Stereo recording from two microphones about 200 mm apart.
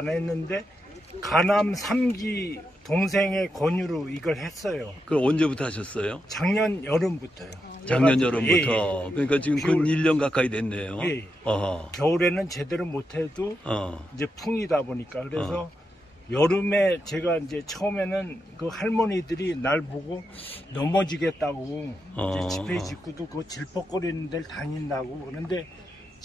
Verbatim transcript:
했는데 간암 삼 기 동생의 권유로 이걸 했어요. 그럼 언제부터 하셨어요? 작년 여름부터요. 작년 여름부터. 예, 예. 그러니까 지금 근 일 년 가까이 됐네요. 예. 어허. 겨울에는 제대로 못해도 어. 이제 풍이다 보니까 그래서 어. 여름에 제가 이제 처음에는 그 할머니들이 날 보고 넘어지겠다고 어. 이제 집회 직구도 그 질퍽거리는 데를 다닌다고 그런데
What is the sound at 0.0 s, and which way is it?
Speech, 5° left (ahead or behind).